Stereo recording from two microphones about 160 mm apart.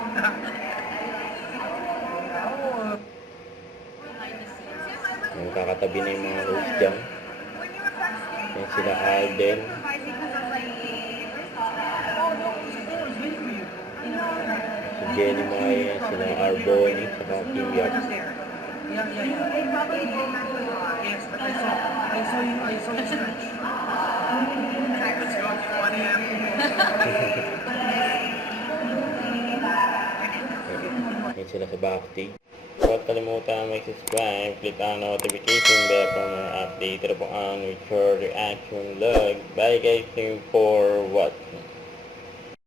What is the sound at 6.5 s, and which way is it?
Speech, 15° left (ahead or behind).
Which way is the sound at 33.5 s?
Centre (ahead or behind).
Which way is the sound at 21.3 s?
15° left (ahead or behind).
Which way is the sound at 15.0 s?
15° left (ahead or behind).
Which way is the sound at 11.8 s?
15° left (ahead or behind).